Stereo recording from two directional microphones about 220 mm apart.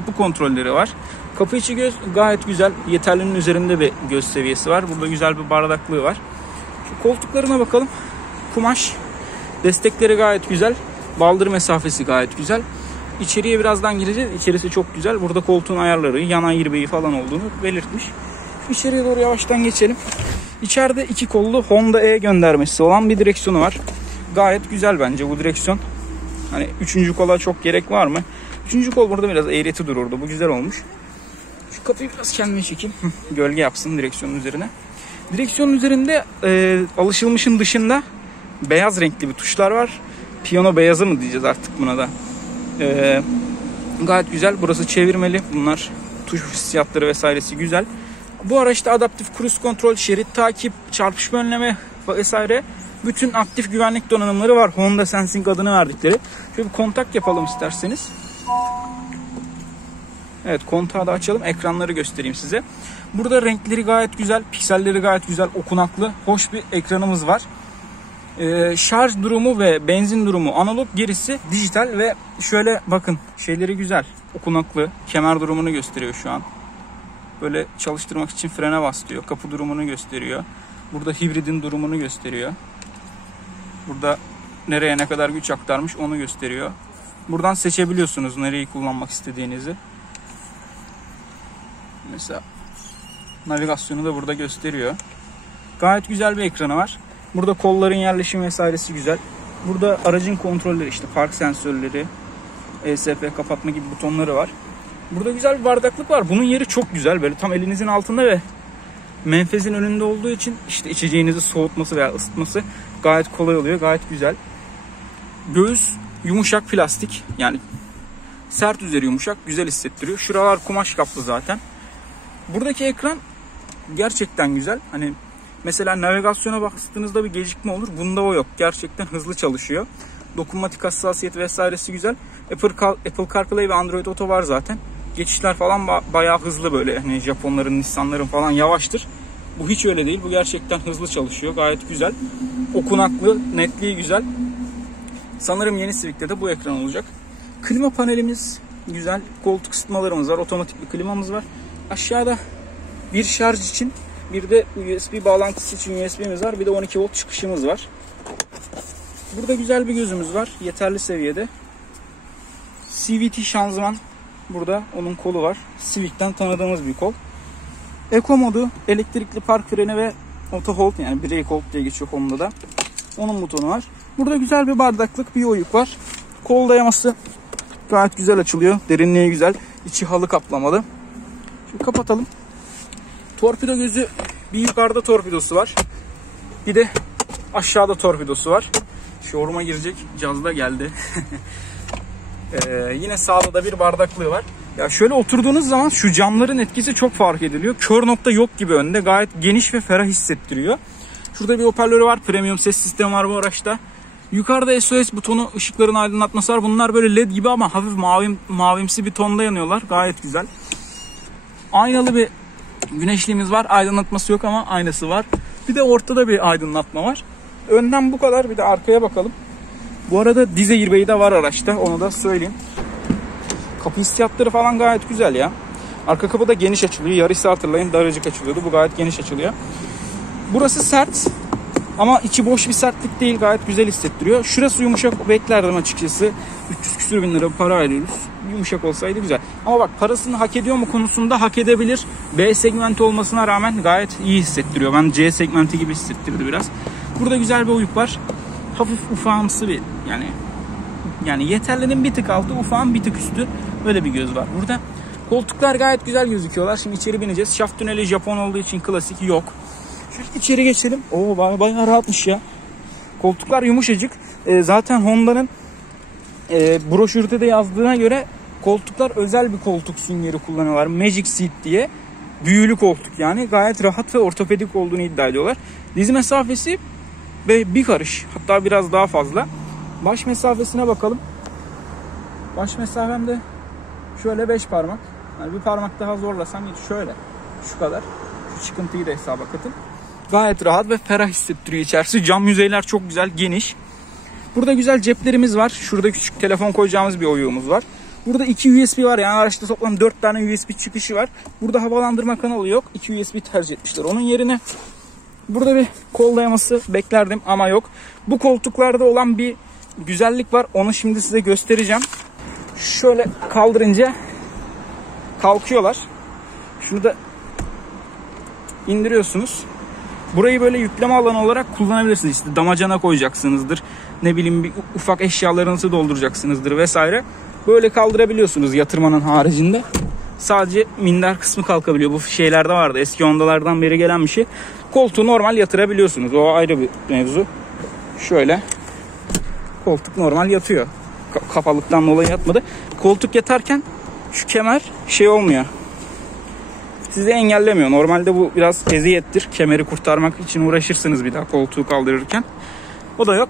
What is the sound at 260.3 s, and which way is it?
Speech, 25° left (ahead or behind).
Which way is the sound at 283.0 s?
15° left (ahead or behind).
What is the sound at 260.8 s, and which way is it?
Speech, 15° left (ahead or behind).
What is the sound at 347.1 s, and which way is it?
Speech, 5° right (ahead or behind).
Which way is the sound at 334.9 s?
5° left (ahead or behind).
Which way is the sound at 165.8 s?
20° left (ahead or behind).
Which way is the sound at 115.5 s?
5° right (ahead or behind).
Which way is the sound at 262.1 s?
30° left (ahead or behind).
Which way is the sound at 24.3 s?
Centre (ahead or behind).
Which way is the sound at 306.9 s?
5° left (ahead or behind).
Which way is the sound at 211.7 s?
10° left (ahead or behind).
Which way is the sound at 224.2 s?
5° left (ahead or behind).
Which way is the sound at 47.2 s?
5° right (ahead or behind).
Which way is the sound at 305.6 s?
15° right (ahead or behind).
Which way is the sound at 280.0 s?
45° right (ahead or behind).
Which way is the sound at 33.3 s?
5° left (ahead or behind).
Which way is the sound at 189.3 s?
15° left (ahead or behind).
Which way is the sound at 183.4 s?
15° left (ahead or behind).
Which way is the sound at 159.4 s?
10° left (ahead or behind).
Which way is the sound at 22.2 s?
Centre (ahead or behind).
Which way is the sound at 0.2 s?
5° right (ahead or behind).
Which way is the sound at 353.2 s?
10° left (ahead or behind).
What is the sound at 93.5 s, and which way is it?
Speech, 20° left (ahead or behind).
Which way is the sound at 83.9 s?
15° left (ahead or behind).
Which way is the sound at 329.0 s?
15° left (ahead or behind).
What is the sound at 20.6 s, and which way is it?
Speech, centre (ahead or behind).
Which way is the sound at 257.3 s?
Centre (ahead or behind).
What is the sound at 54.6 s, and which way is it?
Speech, 15° left (ahead or behind).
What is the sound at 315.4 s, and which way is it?
Speech, centre (ahead or behind).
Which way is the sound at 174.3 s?
10° left (ahead or behind).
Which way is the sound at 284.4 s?
15° left (ahead or behind).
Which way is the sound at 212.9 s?
5° left (ahead or behind).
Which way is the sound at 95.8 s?
10° left (ahead or behind).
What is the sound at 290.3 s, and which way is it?
Speech, 20° left (ahead or behind).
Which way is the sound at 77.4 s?
Centre (ahead or behind).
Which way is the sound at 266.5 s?
15° right (ahead or behind).